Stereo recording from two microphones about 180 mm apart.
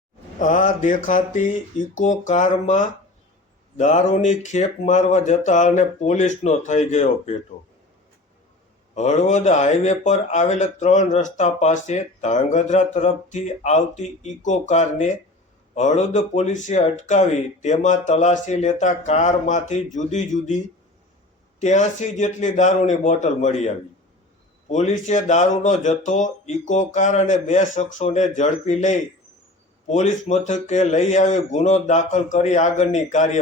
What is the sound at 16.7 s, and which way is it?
Speech, 40° left (ahead or behind).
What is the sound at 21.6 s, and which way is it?
Speech, 40° left (ahead or behind).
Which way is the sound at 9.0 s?
40° left (ahead or behind).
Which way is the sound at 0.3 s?
45° left (ahead or behind).